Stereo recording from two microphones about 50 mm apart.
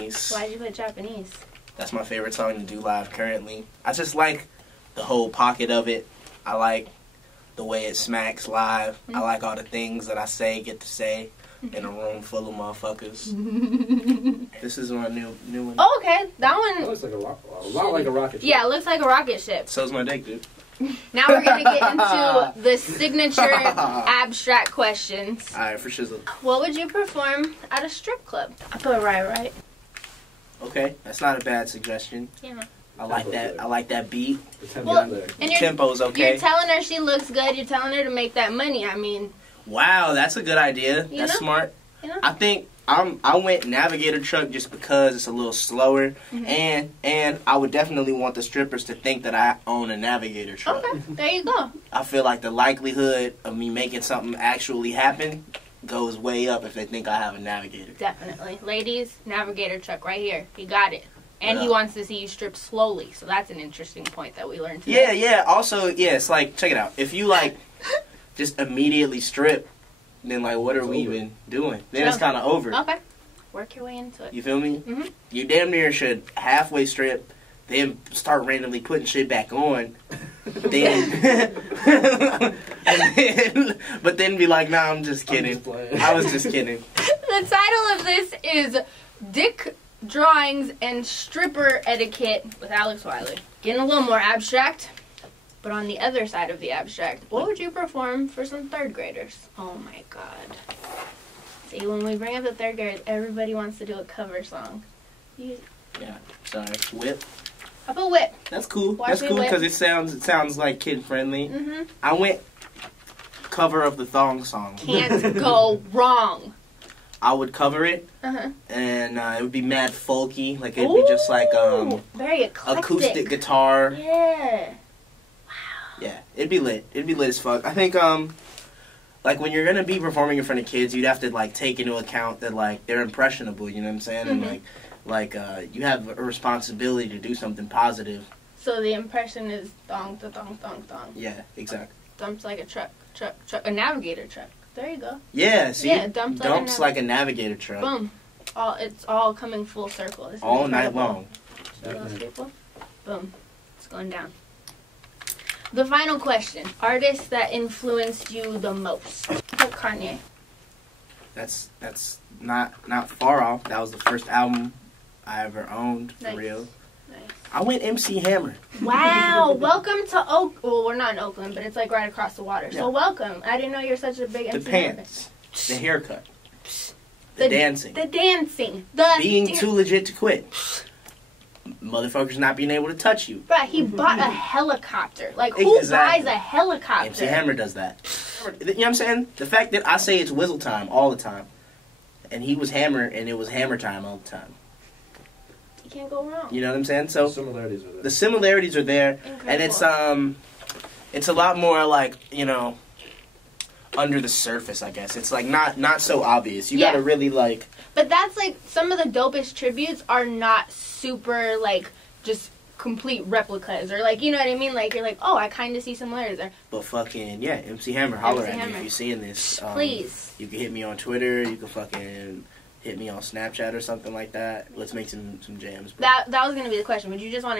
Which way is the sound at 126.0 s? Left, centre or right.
Left.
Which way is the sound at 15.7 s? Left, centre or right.
Centre.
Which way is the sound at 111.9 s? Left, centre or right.
Left.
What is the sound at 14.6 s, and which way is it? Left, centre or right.
Speech, left.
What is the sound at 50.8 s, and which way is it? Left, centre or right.
A woman's voice, centre.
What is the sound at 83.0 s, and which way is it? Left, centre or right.
Speech, centre.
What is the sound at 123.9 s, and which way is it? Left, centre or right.
Speech, centre.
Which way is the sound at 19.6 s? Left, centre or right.
Centre.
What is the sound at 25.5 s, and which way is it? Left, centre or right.
Speech, left.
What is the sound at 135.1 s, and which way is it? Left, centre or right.
Speech, left.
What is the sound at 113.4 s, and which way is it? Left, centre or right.
Pigeon, left.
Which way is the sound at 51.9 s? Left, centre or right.
Centre.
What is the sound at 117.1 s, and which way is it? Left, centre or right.
Speech, left.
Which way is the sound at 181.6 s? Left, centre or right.
Left.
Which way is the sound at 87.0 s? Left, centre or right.
Centre.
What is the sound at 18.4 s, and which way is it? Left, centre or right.
A woman's voice, right.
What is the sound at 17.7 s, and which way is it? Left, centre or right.
A man's voice, right.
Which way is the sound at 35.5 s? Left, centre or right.
Centre.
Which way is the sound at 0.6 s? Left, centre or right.
Centre.